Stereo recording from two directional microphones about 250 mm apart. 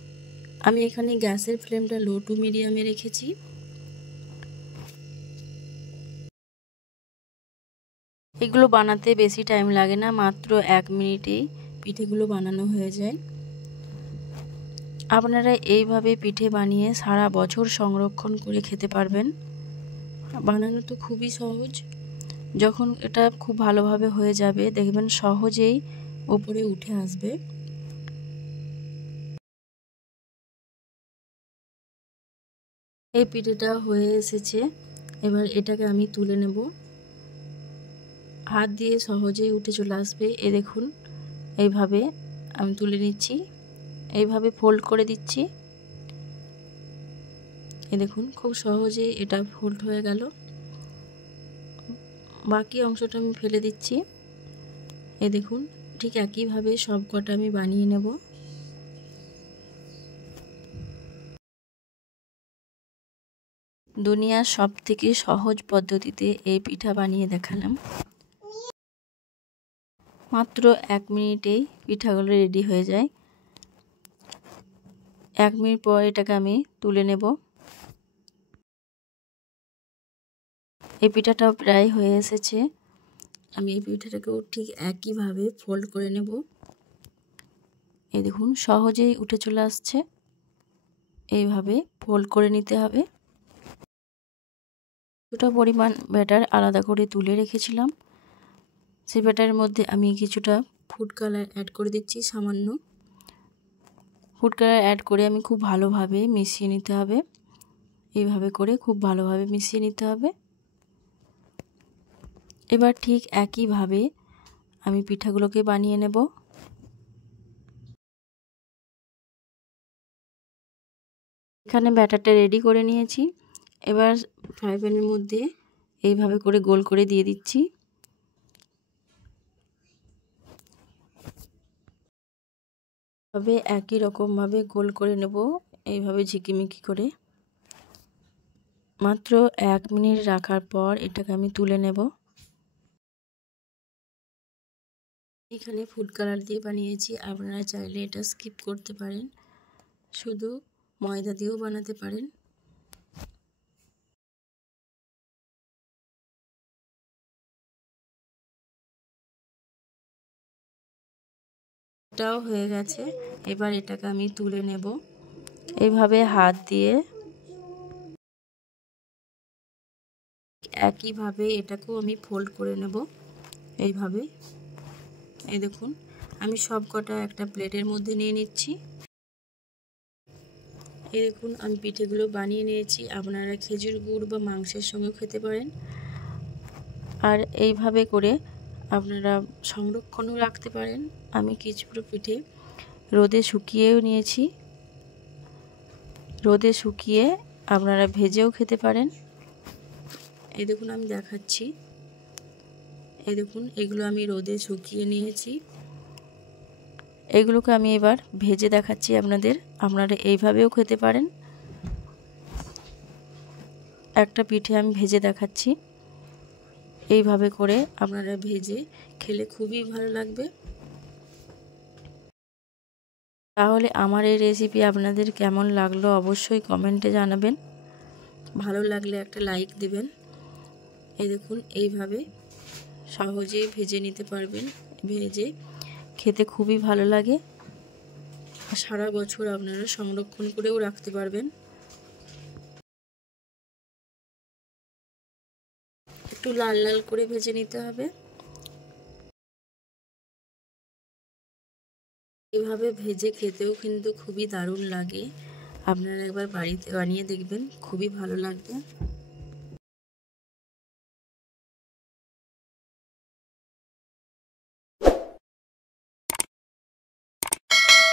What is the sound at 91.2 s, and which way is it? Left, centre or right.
Speech, left.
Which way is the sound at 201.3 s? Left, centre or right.
Left.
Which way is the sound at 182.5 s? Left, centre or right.
Left.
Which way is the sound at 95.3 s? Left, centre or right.
Left.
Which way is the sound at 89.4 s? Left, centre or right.
Left.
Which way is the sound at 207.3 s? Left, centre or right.
Left.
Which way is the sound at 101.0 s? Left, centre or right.
Centre.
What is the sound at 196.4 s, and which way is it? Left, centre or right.
Speech, left.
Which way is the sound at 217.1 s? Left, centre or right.
Left.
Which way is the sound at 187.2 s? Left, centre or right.
Left.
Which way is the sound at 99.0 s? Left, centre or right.
Left.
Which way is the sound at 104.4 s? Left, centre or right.
Left.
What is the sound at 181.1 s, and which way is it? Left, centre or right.
Speech, left.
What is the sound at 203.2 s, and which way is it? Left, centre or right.
Speech, left.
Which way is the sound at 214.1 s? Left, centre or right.
Left.